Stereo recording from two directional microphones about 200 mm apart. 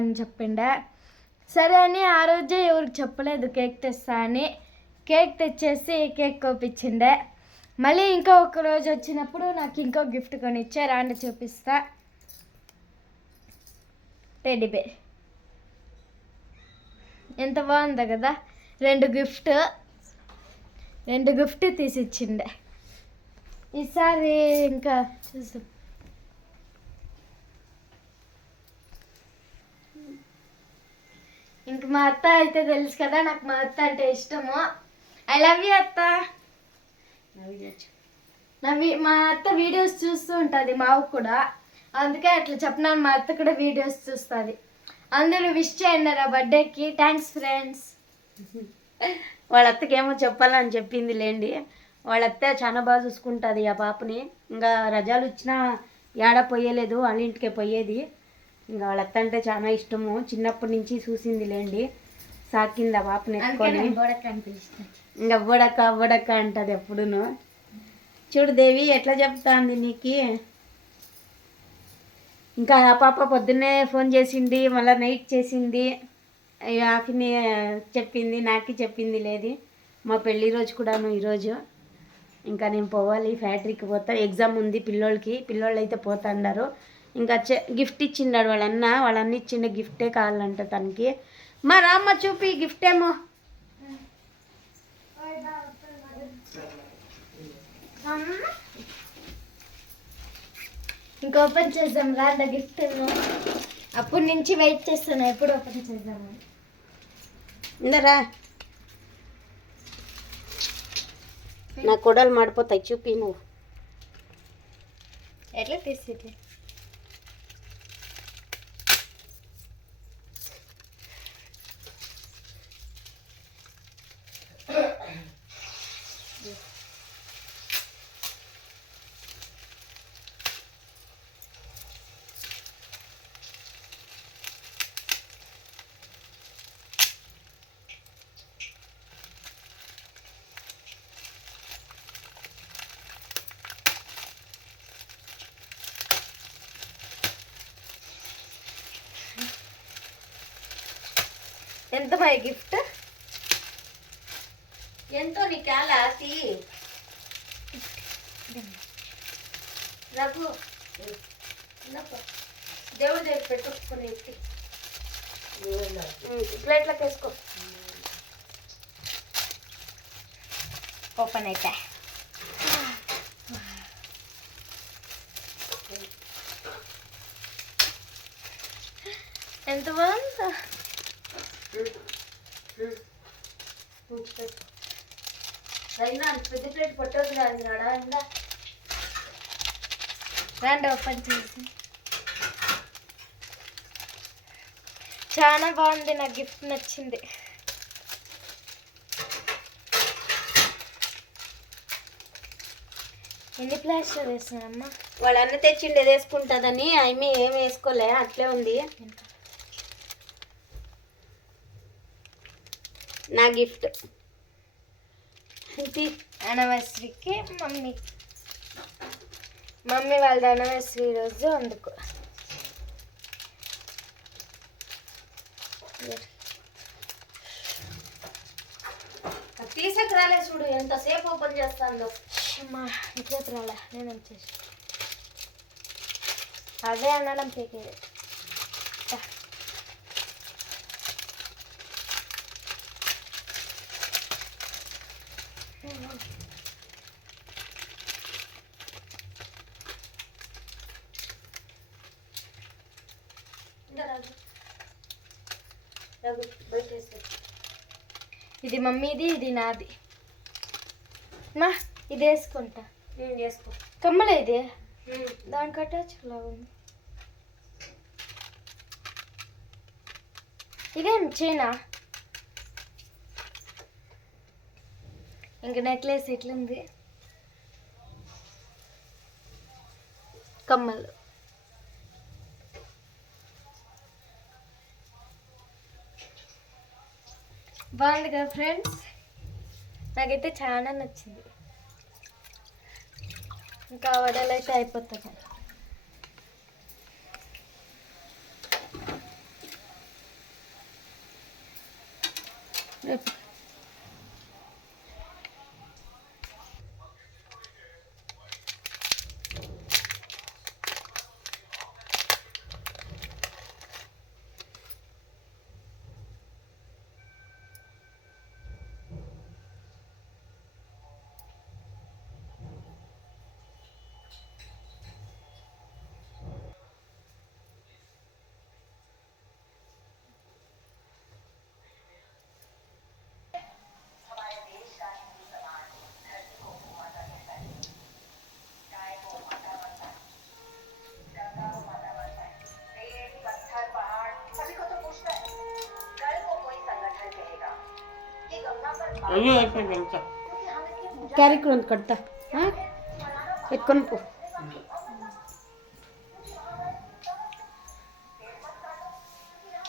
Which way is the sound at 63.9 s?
50° right (ahead or behind).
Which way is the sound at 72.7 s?
20° left (ahead or behind).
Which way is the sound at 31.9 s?
5° right (ahead or behind).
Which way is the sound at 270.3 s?
5° right (ahead or behind).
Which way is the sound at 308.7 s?
5° right (ahead or behind).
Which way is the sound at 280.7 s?
5° left (ahead or behind).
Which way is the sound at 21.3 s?
10° right (ahead or behind).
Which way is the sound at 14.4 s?
10° right (ahead or behind).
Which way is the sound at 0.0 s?
10° left (ahead or behind).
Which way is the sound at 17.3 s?
5° right (ahead or behind).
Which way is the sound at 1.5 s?
15° left (ahead or behind).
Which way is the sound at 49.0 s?
20° left (ahead or behind).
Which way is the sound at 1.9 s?
5° right (ahead or behind).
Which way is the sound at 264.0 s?
Centre (ahead or behind).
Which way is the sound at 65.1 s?
10° left (ahead or behind).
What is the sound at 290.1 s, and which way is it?
A woman's voice, centre (ahead or behind).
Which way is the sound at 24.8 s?
5° left (ahead or behind).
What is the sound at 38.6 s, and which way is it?
Speech, 20° left (ahead or behind).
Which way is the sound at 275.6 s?
5° right (ahead or behind).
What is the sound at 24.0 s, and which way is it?
Child singing, 5° left (ahead or behind).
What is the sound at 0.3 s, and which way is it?
Speech, centre (ahead or behind).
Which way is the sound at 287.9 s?
Centre (ahead or behind).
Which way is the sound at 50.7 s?
Centre (ahead or behind).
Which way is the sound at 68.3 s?
25° left (ahead or behind).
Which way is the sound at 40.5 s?
10° left (ahead or behind).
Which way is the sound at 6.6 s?
5° right (ahead or behind).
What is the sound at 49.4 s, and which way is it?
A woman's voice, 10° left (ahead or behind).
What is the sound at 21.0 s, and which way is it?
A woman's voice, 25° right (ahead or behind).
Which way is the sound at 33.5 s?
5° left (ahead or behind).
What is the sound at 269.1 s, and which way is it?
Coin, 10° right (ahead or behind).